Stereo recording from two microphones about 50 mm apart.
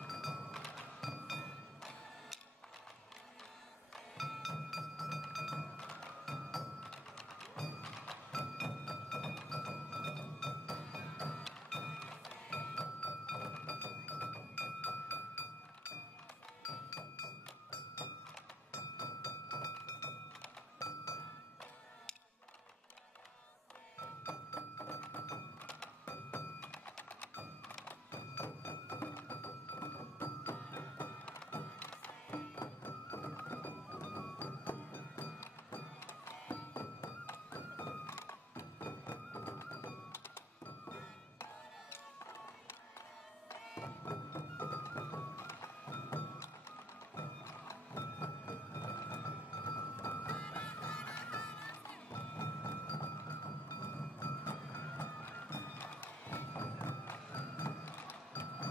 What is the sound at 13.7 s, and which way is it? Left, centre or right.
Music, left.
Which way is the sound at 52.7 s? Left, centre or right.
Left.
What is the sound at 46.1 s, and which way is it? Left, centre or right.
Music, left.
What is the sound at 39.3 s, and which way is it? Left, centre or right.
Music, left.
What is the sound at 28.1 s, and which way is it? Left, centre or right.
Music, left.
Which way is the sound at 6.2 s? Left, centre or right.
Centre.